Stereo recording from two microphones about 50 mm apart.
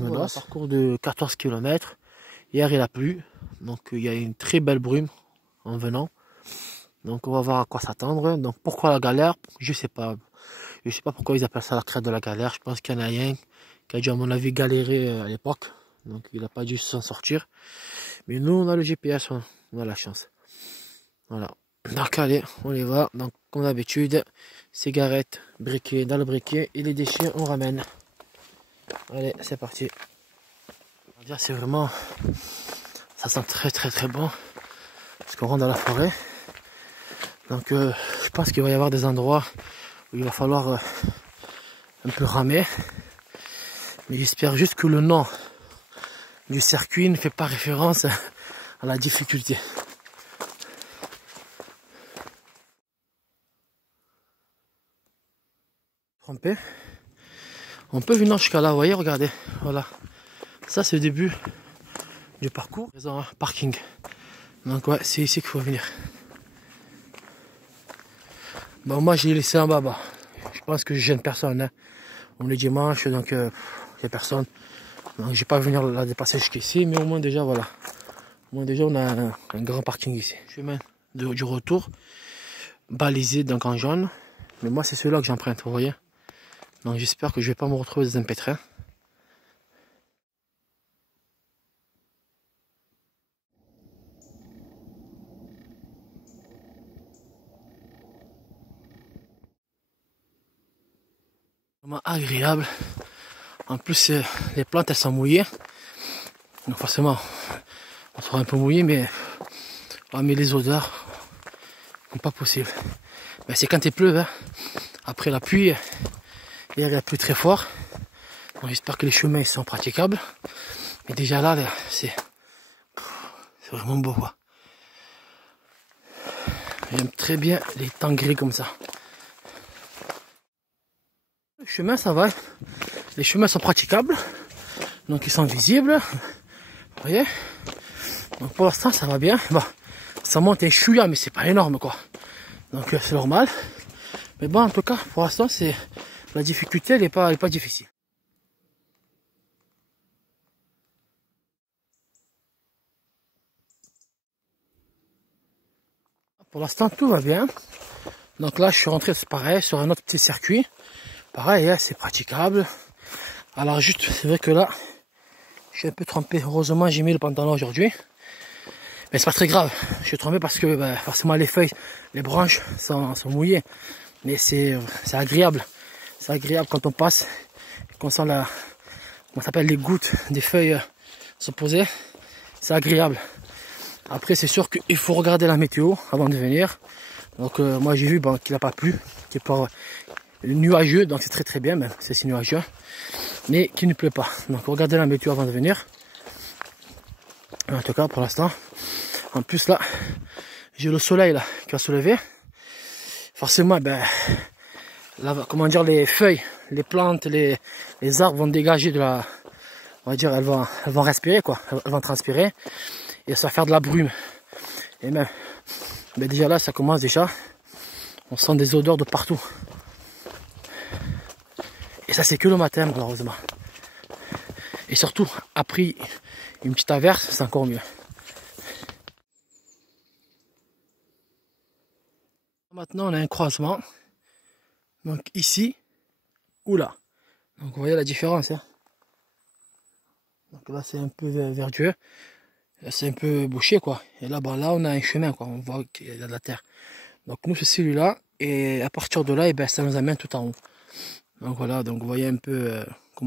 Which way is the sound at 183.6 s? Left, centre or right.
Right.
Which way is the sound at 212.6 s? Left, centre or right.
Right.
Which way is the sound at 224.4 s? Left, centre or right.
Right.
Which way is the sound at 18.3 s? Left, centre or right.
Right.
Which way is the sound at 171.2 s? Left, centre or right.
Right.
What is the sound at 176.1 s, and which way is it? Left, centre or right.
Speech, right.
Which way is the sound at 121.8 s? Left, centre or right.
Centre.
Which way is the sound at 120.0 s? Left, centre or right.
Centre.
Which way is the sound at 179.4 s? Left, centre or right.
Right.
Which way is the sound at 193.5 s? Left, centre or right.
Right.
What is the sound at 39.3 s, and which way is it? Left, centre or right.
Speech, centre.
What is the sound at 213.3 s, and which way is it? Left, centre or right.
Speech, right.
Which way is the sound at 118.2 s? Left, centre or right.
Right.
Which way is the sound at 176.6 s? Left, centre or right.
Right.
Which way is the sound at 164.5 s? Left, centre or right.
Right.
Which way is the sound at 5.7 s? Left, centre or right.
Right.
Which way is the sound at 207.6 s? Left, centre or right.
Right.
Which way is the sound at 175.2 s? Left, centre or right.
Right.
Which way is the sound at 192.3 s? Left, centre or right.
Right.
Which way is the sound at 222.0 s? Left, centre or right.
Right.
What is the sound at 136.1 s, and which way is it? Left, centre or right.
Speech, right.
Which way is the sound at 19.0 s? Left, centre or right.
Right.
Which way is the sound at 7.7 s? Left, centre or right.
Right.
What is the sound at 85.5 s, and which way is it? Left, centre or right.
Speech, centre.